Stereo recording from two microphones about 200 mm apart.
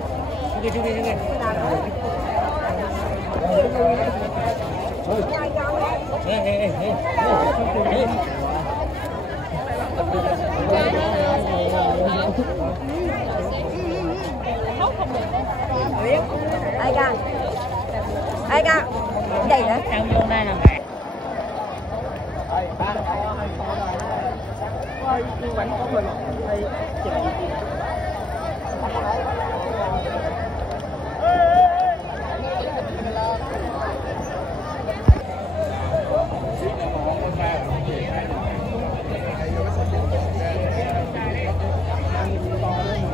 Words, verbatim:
Sige, sige, sige. Eh, eh, eh, eh. Ai gan? Ai gan? Vậy đó. Theo vô đây là mẹ. Bánh của mình đây chụp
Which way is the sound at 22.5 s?
10° left (ahead or behind).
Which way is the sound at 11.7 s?
25° right (ahead or behind).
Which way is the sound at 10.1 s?
Centre (ahead or behind).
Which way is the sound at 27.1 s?
5° left (ahead or behind).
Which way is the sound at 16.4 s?
Centre (ahead or behind).